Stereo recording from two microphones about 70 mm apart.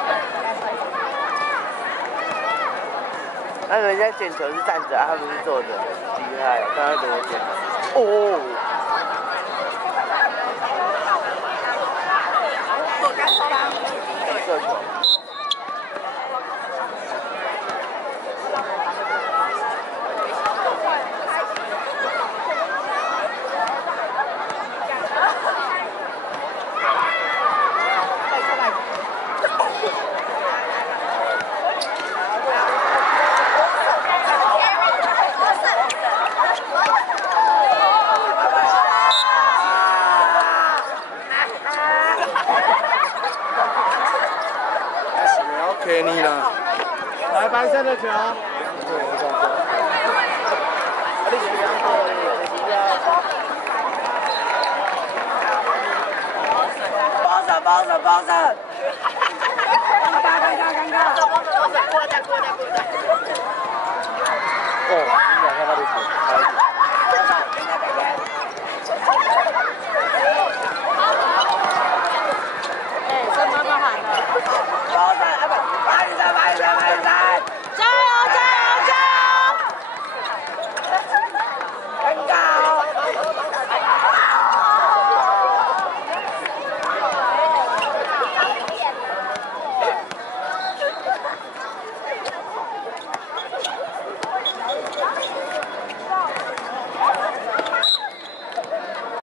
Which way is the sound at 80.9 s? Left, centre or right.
Left.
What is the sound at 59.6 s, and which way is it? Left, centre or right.
Chatter, left.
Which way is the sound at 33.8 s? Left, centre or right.
Left.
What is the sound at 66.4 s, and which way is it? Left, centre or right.
Run, left.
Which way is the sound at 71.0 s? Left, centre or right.
Left.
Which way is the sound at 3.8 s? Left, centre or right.
Left.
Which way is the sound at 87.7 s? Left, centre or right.
Left.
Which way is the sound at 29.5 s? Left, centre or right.
Left.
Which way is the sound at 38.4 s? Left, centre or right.
Left.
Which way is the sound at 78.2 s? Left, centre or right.
Left.